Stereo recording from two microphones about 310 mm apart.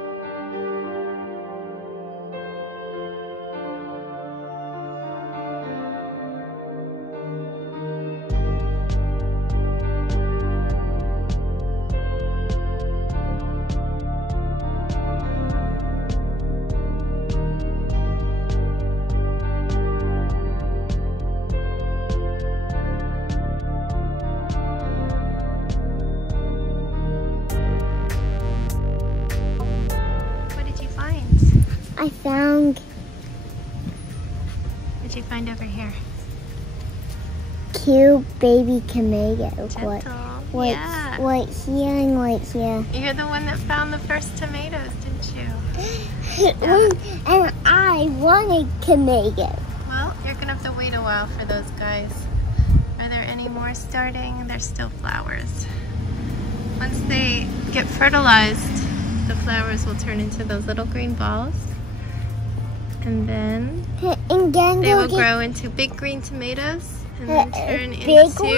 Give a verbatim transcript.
I found... What did you find over here? Cute baby tomato. What, what, yeah. What here and what here. You're the one that found the first tomatoes, didn't you? Yeah. And I wanted tomato. Well, you're gonna have to wait a while for those guys. Are there any more starting? They're still flowers. Once they get fertilized, the flowers will turn into those little green balls. And then, and then they will grow into big green tomatoes and then turn into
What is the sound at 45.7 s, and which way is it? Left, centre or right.
Babbling, right.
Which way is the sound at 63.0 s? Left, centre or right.
Centre.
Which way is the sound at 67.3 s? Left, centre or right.
Centre.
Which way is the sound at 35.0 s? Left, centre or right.
Centre.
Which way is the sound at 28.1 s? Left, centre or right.
Centre.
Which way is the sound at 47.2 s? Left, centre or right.
Right.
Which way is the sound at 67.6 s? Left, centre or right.
Centre.